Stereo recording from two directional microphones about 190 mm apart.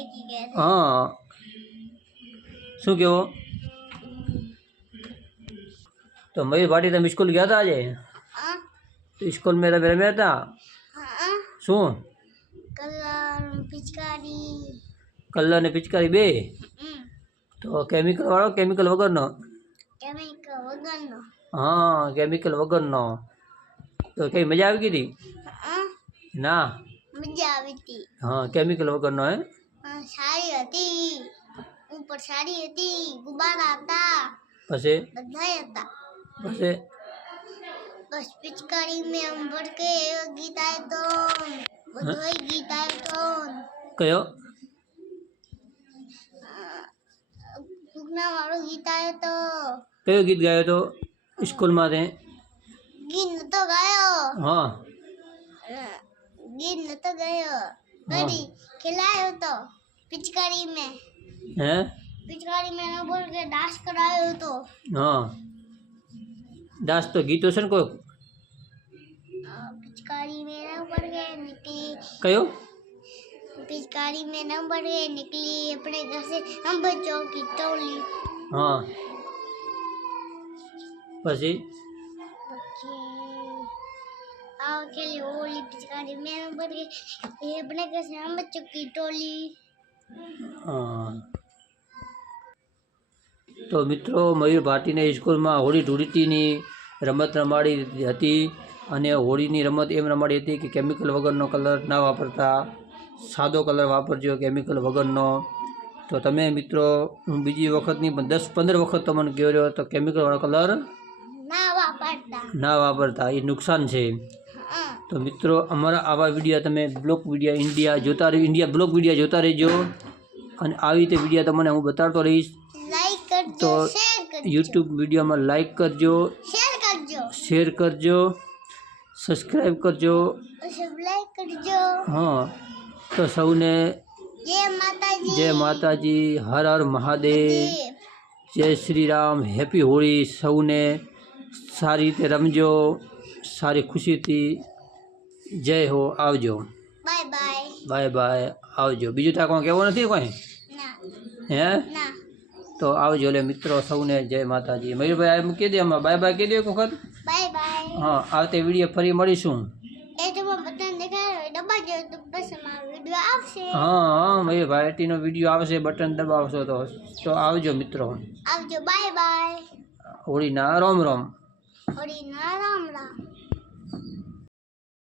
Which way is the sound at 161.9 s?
35° right (ahead or behind).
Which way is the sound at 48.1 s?
35° right (ahead or behind).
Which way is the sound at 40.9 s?
25° right (ahead or behind).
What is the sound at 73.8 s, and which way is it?
Child singing, 35° right (ahead or behind).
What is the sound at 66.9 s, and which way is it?
Speech, 15° right (ahead or behind).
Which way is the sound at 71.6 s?
10° right (ahead or behind).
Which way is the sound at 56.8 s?
30° right (ahead or behind).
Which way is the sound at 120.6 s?
10° right (ahead or behind).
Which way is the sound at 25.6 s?
25° right (ahead or behind).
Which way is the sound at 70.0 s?
35° right (ahead or behind).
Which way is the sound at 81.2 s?
10° right (ahead or behind).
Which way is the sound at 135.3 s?
10° right (ahead or behind).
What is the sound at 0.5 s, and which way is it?
Speech, 15° right (ahead or behind).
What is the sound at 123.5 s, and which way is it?
A child's voice, 5° right (ahead or behind).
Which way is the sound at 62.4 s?
25° right (ahead or behind).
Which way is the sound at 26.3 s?
10° right (ahead or behind).